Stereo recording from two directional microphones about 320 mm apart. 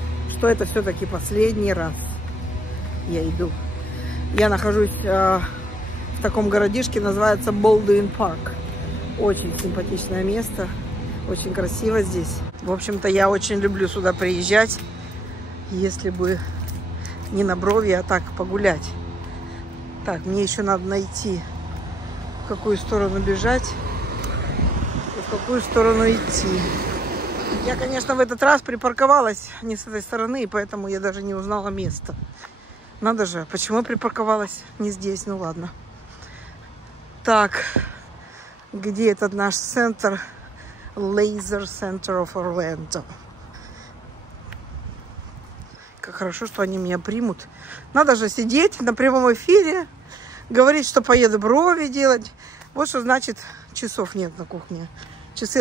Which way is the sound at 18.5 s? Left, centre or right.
Centre.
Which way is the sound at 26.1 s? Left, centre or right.
Right.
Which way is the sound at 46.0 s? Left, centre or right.
Centre.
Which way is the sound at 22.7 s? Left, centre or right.
Centre.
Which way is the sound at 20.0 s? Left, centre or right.
Centre.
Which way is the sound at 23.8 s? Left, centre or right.
Right.